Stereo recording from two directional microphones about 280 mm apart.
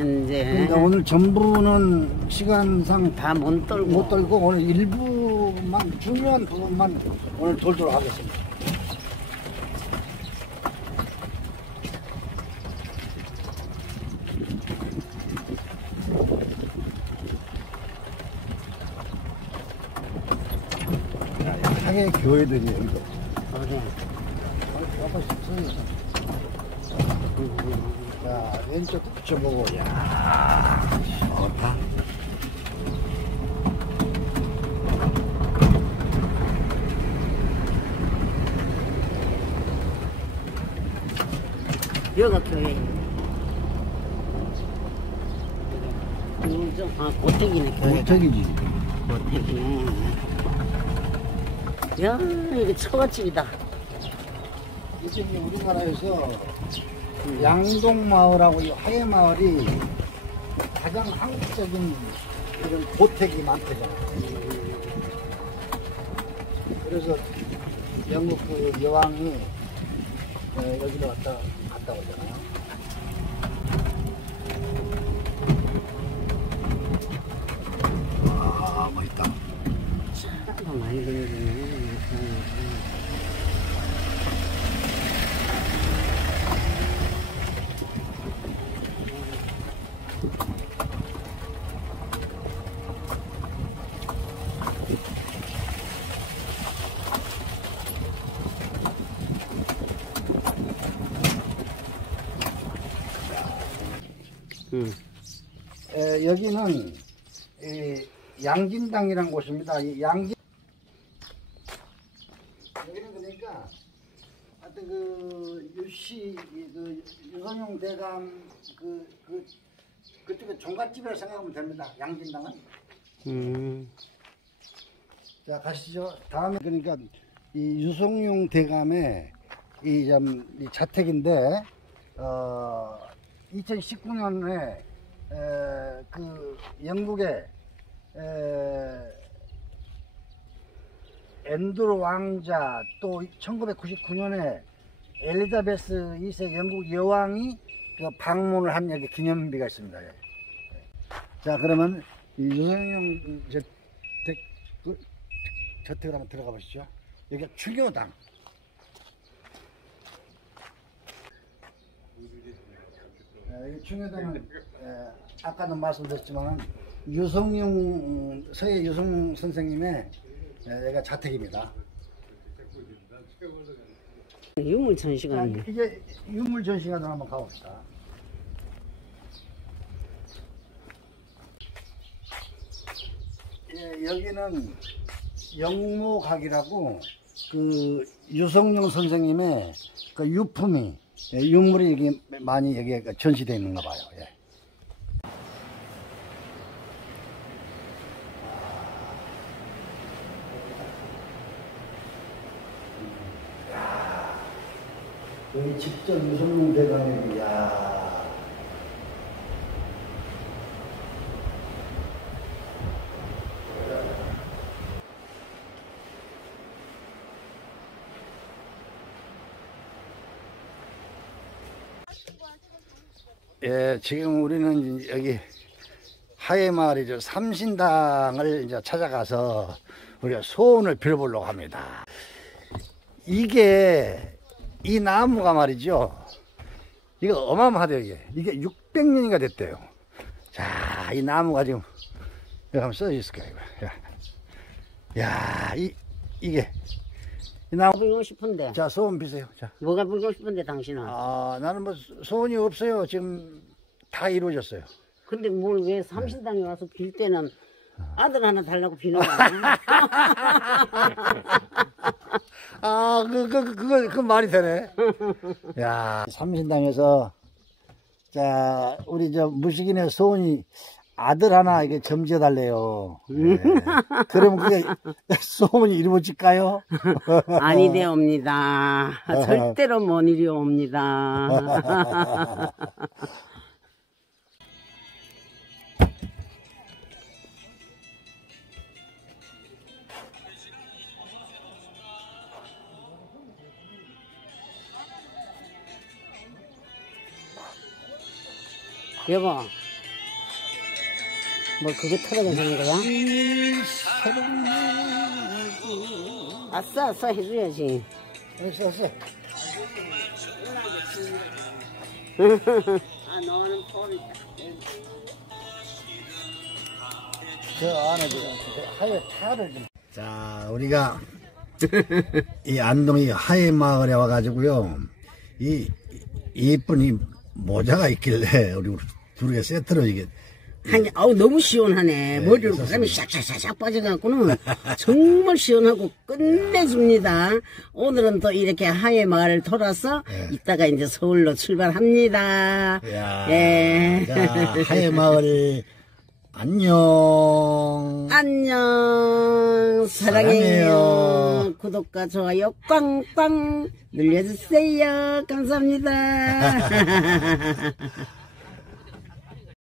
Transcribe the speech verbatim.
이제 그러니까 오늘 전부는 시간상 다 못 떨고 못 떨고 오늘 일부만 중요한 부분만 오늘 돌도록 하겠습니다. 상해 교회들이에요. 이거. 그래. 자, 왼쪽도 붙여보고, 야, 좋다. 여기가 교회. 요즘, 아, 고택이네, 교회. 고택이지. 고택이네. 야, 이게 처갓집이다. 이제 우리나라에서 음. 양동마을하고 하계마을이 가장 한국적인 그런 고택이 많대잖아. 음. 그래서 영국 그 여왕이 어, 여기로 왔다 갔다 오잖아요. 와, 멋있다. 차가 많이 들리네. 음. 에, 여기는 이, 양진당이라는 곳입니다. 이 양진 여기는 그러니까 하여튼 그 유씨 그 유성룡 대감 그 그 그쪽에 종갓집이라 생각하면 됩니다. 양진당은. 음. 자, 가시죠. 다음에 그러니까 이 유성룡 대감의 이 참 이 자택인데 어. 이천십구 년에 에, 그 영국의 에, 앤드루 왕자 또 천구백구십구 년에 엘리자베스 이 세 영국 여왕이 그 방문을 한 여기 기념비가 있습니다. 예. 자, 그러면 이 유성룡 저택 그, 저택을 한번 들어가 보시죠. 여기가 추교당. 이 추교당은 아까도 말씀드렸지만 유성룡 서예 유성룡 선생님의 여기가 자택입니다. 유물 전시관. 이제 유물 전시관으로 한번 가봅시다. 예, 여기는 영모각이라고 그 유성룡 선생님의 그 유품이 예, 유물이 여기 많이 여기 전시되어 있는가 봐요. 예. 여기 직접 유성룡 대감이 야. 예, 지금 우리는 여기 하회마을이죠. 삼신당을 이제 찾아가서 우리가 소원을 빌어보려고 합니다. 이게 이 나무가 말이죠. 이거 어마어마하대요. 이게 이게 육백 년이가 됐대요. 자, 이 나무가 지금 여기 한번 써 있을 거예요. 야, 야, 이 이게 이 나무 빌고 싶은데. 자, 소원 비세요. 자, 뭐가 빌고 싶은데 당신은? 아, 나는 뭐 소원이 없어요. 지금 다 이루어졌어요. 근데 뭘 왜 삼신당에 네. 와서 빌 때는 아들 하나 달라고 비는 거 아니야? 아, 그, 그, 그거, 그 말이 되네. 야, 삼신당에서, 자, 우리 저 무식인의 소원이 아들 하나 이게 점지해 달래요. 네. 그럼 그게 소원이 이루어질까요? 아니 되옵니다. 절대로 못 이루옵니다. 여보, 뭐 그게 털어 괜찮은 거야? 아싸 아싸 해줘야지. 아싸 아싸. 아, 너는 털이 저 안에 하얘 탈을 좀. 자, 우리가 이 안동이 하회마을에 와가지고요, 이 이쁜 이 모자가 있길래 우리 둘이가 세트로 이게 한, 아우 너무 시원하네. 네, 머리로 바람이 샥샥샥 빠져갖고는 정말 시원하고 끝내줍니다. 오늘은 또 이렇게 하회마을을 돌아서 네. 이따가 이제 서울로 출발합니다. 야, 예. 자, 하회마을 안녕. 안녕. 사랑해요. 사랑해요. 구독과 좋아요 꽝꽝 눌러주세요. 감사합니다.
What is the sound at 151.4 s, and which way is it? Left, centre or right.
Speech, centre.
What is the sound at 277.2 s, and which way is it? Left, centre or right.
Speech, centre.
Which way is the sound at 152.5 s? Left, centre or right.
Right.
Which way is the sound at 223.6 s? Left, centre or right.
Centre.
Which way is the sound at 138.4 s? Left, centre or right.
Centre.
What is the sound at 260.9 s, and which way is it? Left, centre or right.
Snicker, centre.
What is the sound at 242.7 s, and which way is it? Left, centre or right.
Speech, centre.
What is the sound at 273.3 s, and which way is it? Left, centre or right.
Speech, centre.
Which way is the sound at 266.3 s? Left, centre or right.
Centre.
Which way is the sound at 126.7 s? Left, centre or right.
Left.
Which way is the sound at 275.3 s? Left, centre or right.
Centre.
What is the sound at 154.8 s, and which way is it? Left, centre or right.
Speech, right.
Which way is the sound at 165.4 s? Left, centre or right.
Centre.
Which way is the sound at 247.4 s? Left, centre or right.
Centre.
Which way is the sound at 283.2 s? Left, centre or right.
Centre.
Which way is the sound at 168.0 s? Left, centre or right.
Right.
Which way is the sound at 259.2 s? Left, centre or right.
Centre.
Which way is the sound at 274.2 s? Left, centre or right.
Centre.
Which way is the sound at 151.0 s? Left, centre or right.
Centre.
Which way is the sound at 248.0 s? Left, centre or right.
Left.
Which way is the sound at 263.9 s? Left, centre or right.
Centre.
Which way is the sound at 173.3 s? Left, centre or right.
Right.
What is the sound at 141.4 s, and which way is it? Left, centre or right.
Speech, centre.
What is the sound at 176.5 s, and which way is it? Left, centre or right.
Speech, centre.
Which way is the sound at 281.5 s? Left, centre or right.
Centre.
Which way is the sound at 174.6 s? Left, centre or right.
Left.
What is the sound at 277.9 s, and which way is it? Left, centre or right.
A man's voice, centre.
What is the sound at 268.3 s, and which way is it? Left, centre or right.
Speech, centre.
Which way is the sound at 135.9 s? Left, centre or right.
Centre.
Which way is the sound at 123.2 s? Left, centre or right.
Centre.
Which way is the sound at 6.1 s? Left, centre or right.
Left.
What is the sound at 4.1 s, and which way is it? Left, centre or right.
Speech, centre.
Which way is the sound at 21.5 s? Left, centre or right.
Left.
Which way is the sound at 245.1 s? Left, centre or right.
Centre.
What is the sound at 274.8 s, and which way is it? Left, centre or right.
Speech, centre.